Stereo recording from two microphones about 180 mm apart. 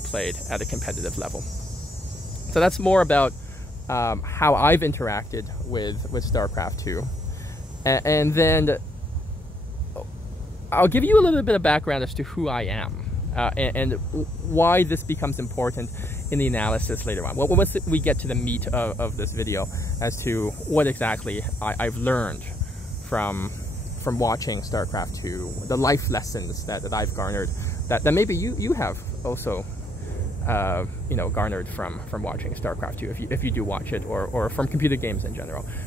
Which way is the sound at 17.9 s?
10° left (ahead or behind).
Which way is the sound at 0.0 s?
Centre (ahead or behind).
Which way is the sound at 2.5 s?
Centre (ahead or behind).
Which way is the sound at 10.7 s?
10° left (ahead or behind).